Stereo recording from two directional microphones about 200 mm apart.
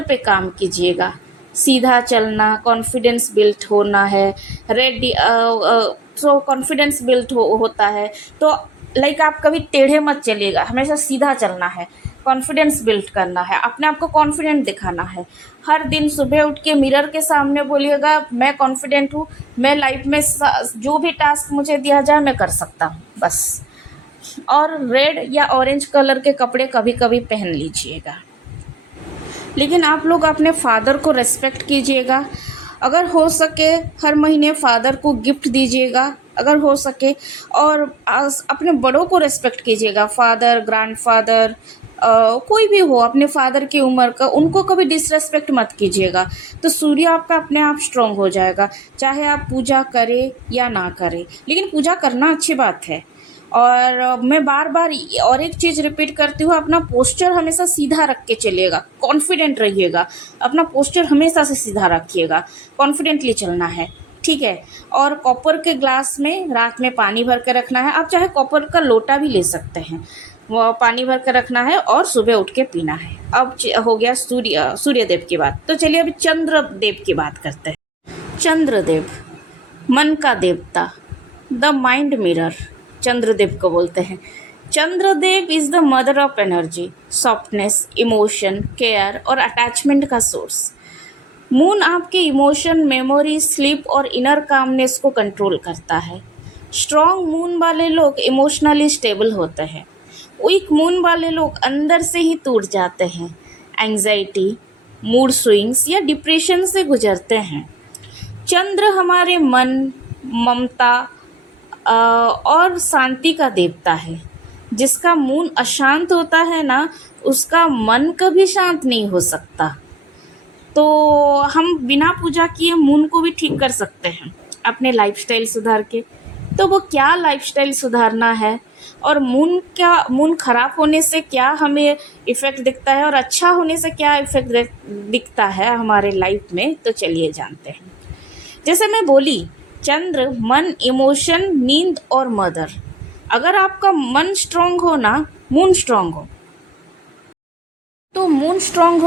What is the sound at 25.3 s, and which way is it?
A woman's voice, 10° right (ahead or behind).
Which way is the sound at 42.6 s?
15° right (ahead or behind).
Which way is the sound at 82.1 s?
Centre (ahead or behind).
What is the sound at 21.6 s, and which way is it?
A woman's voice, 5° right (ahead or behind).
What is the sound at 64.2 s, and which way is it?
A woman's voice, 15° right (ahead or behind).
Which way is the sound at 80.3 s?
30° left (ahead or behind).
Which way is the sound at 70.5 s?
10° right (ahead or behind).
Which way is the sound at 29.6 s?
15° right (ahead or behind).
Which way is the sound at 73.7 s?
10° right (ahead or behind).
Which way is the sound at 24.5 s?
Centre (ahead or behind).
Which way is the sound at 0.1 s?
10° right (ahead or behind).